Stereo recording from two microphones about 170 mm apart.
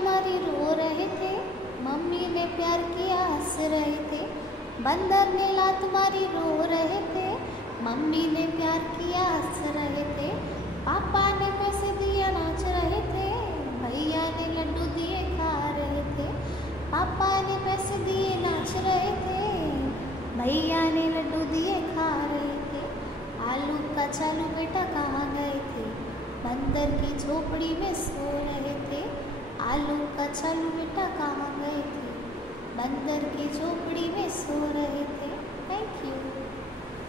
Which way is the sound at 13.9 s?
20° left (ahead or behind).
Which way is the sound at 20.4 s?
10° left (ahead or behind).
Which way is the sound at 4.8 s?
20° left (ahead or behind).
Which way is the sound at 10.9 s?
25° left (ahead or behind).